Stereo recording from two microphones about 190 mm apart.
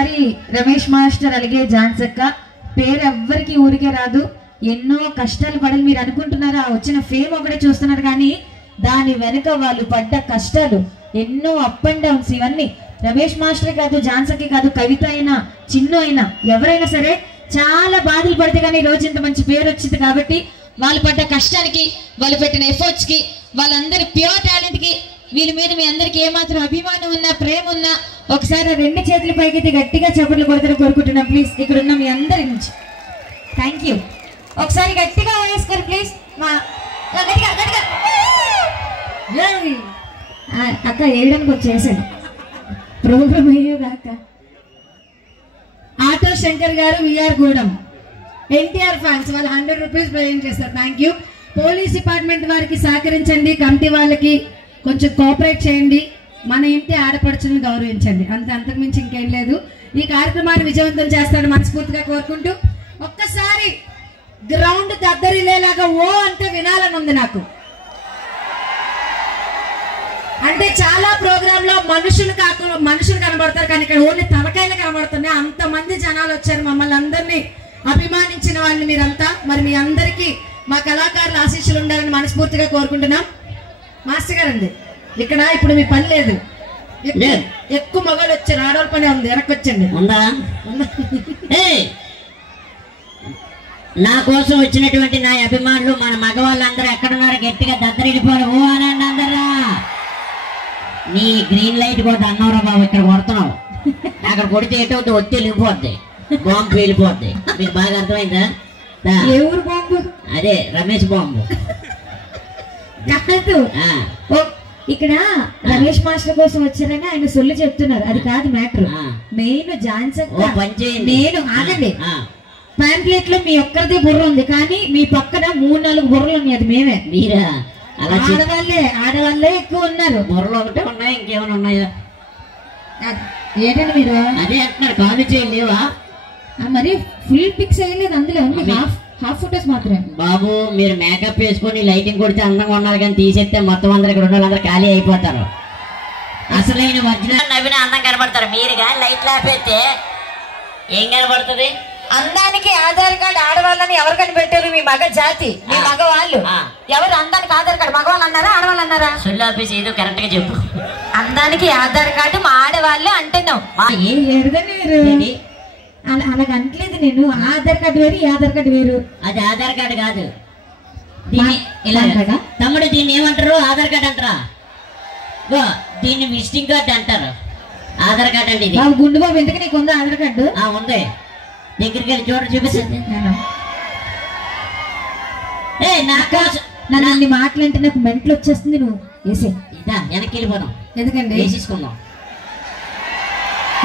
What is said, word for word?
Ramesh master అలాగే జాన్సక్క పేరు ఎవ్వరికి ఊరికే రాదు. ఎన్నో కష్టాలు పడాలి. మీరు అనుకుంటున్నారా వచ్చిన ఫేమ్ ఒకటే చూస్తున్నారు, కానీ దాని వెనుక వాళ్ళు పడ్డ కష్టాలు ఎన్నో అప్ అండ్ డౌన్స్. ఇవన్నీ రమేష్ మాస్టరే కాదు, జాన్సకే కాదు, కవిత అయినా చిన్ను అయినా ఎవరైనా సరే చాలా బాధలు పడితే కానీ ఈ రోజు ఇంత మంచి పేరు వచ్చింది. కాబట్టి వాళ్ళు పడ్డ కష్టానికి, వాళ్ళు పెట్టిన ఎఫర్ట్స్ కి, వాళ్ళందరి ప్యూర్ టాలెంట్ కి వీళ్ళ మీద మీ అందరికి ఏమాత్రం అభిమానం ఉన్నా, ప్రేమ ఉన్నా ఒకసారి రెండు చేతుల పైకి గట్టిగా చప్పట్లు కొడతారు కోరుకుంటున్నాం. ప్లీజ్ ఇక్కడ ఉన్న మీ అందరి నుంచి థ్యాంక్ యూ. ఒకసారి గట్టిగా వేసుకోరు ప్లీజ్. మా గట్టిగా గట్టిగా అక్క వేయడానికి వచ్చేసాను ప్రోగ్రామ్ అయ్యేదాకా. ఆటో శంకర్ గారు విఆర్ గూడెం ఎన్టీఆర్ ఫ్యాన్స్ వాళ్ళు హండ్రెడ్ రూపీస్ ప్రజెంట్ చేస్తారు. Thank you. పోలీస్ డిపార్ట్మెంట్ వారికి సహకరించండి, కమిటీ వాళ్ళకి కొంచెం కోఆపరేట్ చేయండి, మన ఇంటి ఆడపడుచులను గౌరవించండి, అంత అంతకు మించి ఇంకేం లేదు. ఈ కార్యక్రమాన్ని విజయవంతం చేస్తారని మనస్ఫూర్తిగా కోరుకుంటూ ఒక్కసారి గ్రౌండ్ దద్దరిల్లేలాగా ఓ అంటే వినాలని ఉంది నాకు. అంటే చాలా ప్రోగ్రామ్ లో మనుషులు కాకుండా మనుషులు కనబడతారు, కానీ ఇక్కడ ఓన్లీ తలకాయలు కనబడుతున్నాయి. అంతమంది జనాలు వచ్చారు, మమ్మల్ని అందరినీ అభిమానించిన వాళ్ళు మీరంతా. మరి మీ అందరికీ మా కళాకారుల ఆశీస్సులు ఉండాలని మనస్ఫూర్తిగా కోరుకుంటున్నాం. మాస్టర్ గారండి ఇక్కడ ఇప్పుడు మీ పని లేదు, ఎక్కువ మగవాళ్ళు వచ్చారు, ఆడవాళ్ళ పని ఉంది, వెనక్కి వచ్చండి. నా కోసం వచ్చినటువంటి నా అభిమానులు మన మగవాళ్ళందరూ ఎక్కడున్నారు గట్టిగా దద్దరిల్లిపోరు ఓ అనండి అందరా. నీ గ్రీన్ లైట్ కూడా అన్నవరా బాబు, ఇక్కడ కొడుతున్నావు, అక్కడ కొడితే ఏటవుతుంది ఒత్తి వెళ్ళిపోద్ది, బాంబు వెళ్ళిపోద్ది. మీకు బాగా అర్థమైందా? ఎవరు బాంబు? అదే రమేష్ బాంబు. కాదు ఇక్కడ రమేష్ మాస్టర్ కోసం వచ్చారని ఆయన సొల్లు చెప్తున్నారు, అది కాదు మ్యాటర్. మెయిన్ జాన్సన్ నేను ఆగండి, ప్యాంప్లెట్ లో మీ ఒక్కరిదే బుర్ర ఉంది, కానీ మీ పక్కన మూడు నాలుగు బుర్రలు ఉన్నాయి, అది మేమే. మీరా? ఆడవాళ్ళే ఆడవాళ్ళే ఎక్కువ ఉన్నారు. బుర్రలు ఒకటే ఉన్నాయి, ఇంకేమైనా ఉన్నాయా? ఏంటండి మీరు అదే అంటున్నారు, కాలు చేయలేవా? మరి ఫుల్ పిక్స్ వేయలేదు అందులో, హాఫ్ హాఫ్ ఫోటోస్ మాత్రమే. బాబు మీరు మేకప్ వేసుకొని లైటింగ్ కొడితే అందంగా ఉన్నారు, కానీ తీసేస్తే మొత్తం అందరు ఇక్కడ ఉన్న వాళ్ళందరూ ఖాళీ అయిపోతారు. అసలైన ఒరిజినల్ నవ్విన అందం కనబడతారు. మీరు కానీ లైట్ లేకపోతే ఏం కనబడుతుంది? అందానికి ఆధార్ కార్డు ఆడవాళ్ళని ఎవరు కనిపెట్టారు? మీ మగ జాతి, మీ మగవాళ్ళు. ఎవరు అందానికి ఆధార్ కార్డు? మగవాళ్ళు అన్నారా ఆడవాళ్ళు అన్నారా? సొల్లు ఆఫీస్ ఏదో కరెక్ట్ గా చెప్పు. అందానికి ఆధార్ కార్డు మా ఆడవాళ్ళు అంటున్నావు. ఏం లేదని మీరు అలాగ అంటలేదు నేను. ఆధార్ కార్డు వేరు, ఈ ఆధార్ కార్డు వేరు. అది ఆధార్ కార్డు కాదు, ఇలా తమ్ముడు దీన్ని ఏమంటారు? ఆధార్ కార్డు అంటారా? దీన్ని విజిటింగ్ కార్డు అంటారు. ఆధార్ కార్డు అంటే ఇది. గుండు బాబు ఎందుకు నీకు ఉందా ఆధార్ కార్డు? ఉంది, దగ్గరికి వెళ్ళి చూడ చూపిస్తుంది. నన్ను అన్ని మాటలంటే నాకు మెంటలు వచ్చేస్తుంది. నువ్వు వేసే ఇదా వెనక్కి వెళ్ళిపోదాం, ఎందుకంటే వేసేసుకుందాం.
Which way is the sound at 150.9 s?
35° left (ahead or behind).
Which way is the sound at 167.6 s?
55° left (ahead or behind).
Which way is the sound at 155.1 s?
25° left (ahead or behind).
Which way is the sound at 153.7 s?
10° left (ahead or behind).